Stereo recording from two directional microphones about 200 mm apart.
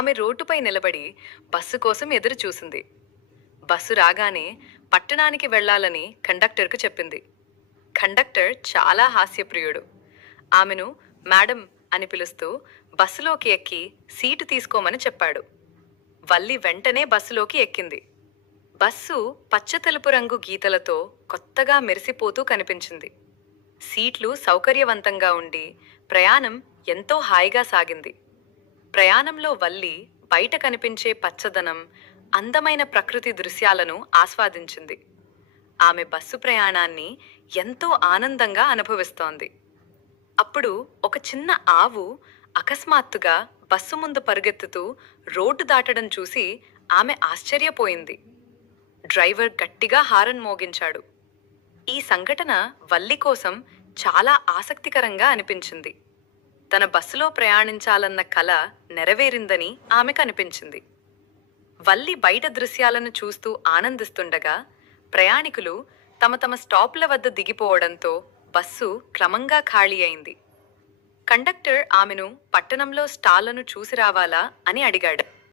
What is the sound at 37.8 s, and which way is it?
A woman's voice, 25° left (ahead or behind).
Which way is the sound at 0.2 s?
25° left (ahead or behind).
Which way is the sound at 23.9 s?
25° left (ahead or behind).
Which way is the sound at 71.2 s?
20° left (ahead or behind).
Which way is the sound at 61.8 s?
25° left (ahead or behind).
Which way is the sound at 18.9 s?
25° left (ahead or behind).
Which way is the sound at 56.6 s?
25° left (ahead or behind).